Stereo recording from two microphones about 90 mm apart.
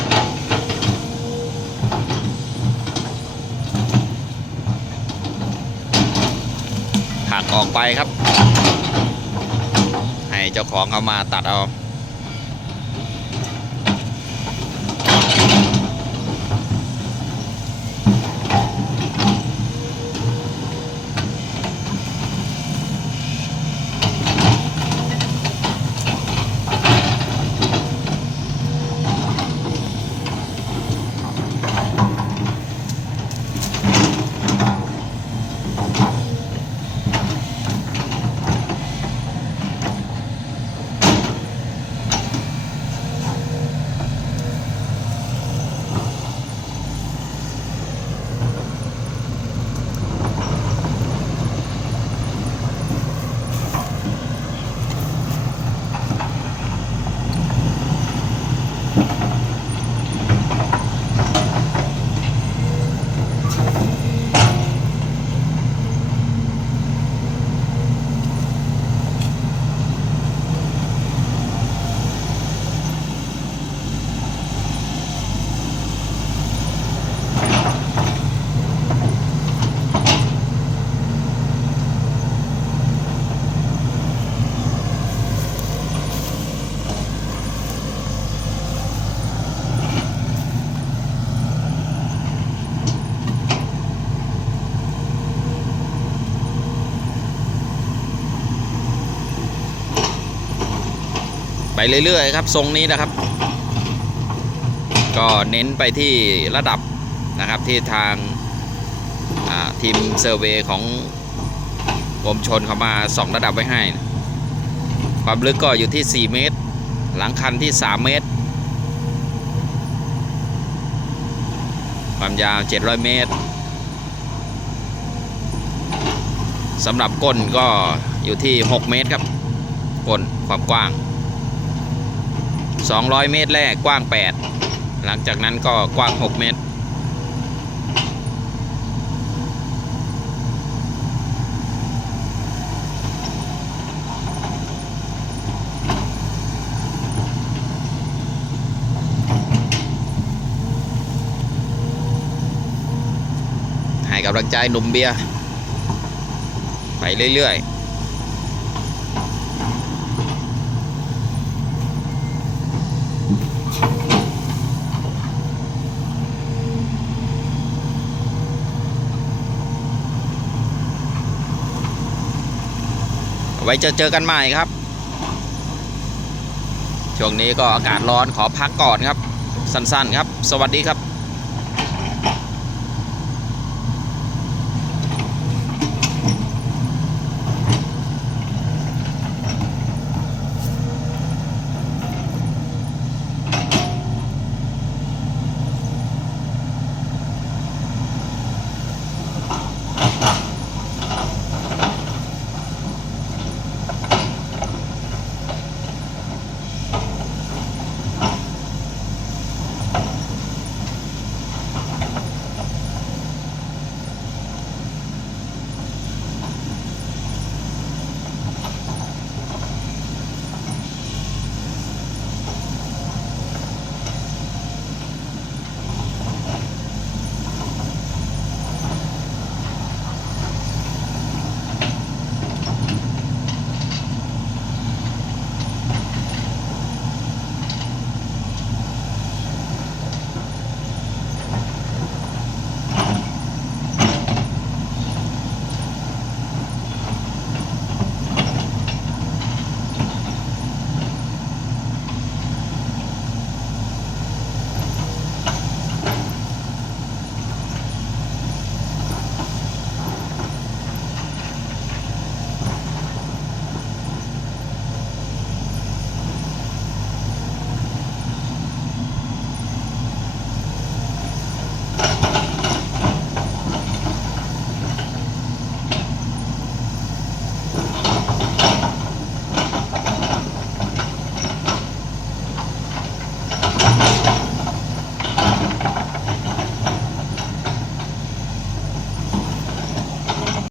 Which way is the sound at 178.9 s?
25° right (ahead or behind).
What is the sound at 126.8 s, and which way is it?
Speech, 10° right (ahead or behind).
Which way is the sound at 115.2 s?
15° right (ahead or behind).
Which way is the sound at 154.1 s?
5° right (ahead or behind).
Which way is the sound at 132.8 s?
20° right (ahead or behind).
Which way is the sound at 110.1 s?
20° right (ahead or behind).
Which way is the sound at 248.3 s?
25° right (ahead or behind).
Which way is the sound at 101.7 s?
5° right (ahead or behind).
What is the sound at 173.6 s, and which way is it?
Speech, 15° right (ahead or behind).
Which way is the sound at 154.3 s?
Centre (ahead or behind).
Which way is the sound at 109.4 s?
20° right (ahead or behind).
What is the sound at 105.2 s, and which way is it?
Speech, 10° right (ahead or behind).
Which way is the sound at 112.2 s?
15° right (ahead or behind).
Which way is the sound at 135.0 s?
10° right (ahead or behind).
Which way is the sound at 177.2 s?
20° right (ahead or behind).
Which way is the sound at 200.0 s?
10° right (ahead or behind).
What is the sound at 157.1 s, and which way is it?
Speech, 10° right (ahead or behind).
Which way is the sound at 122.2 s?
10° right (ahead or behind).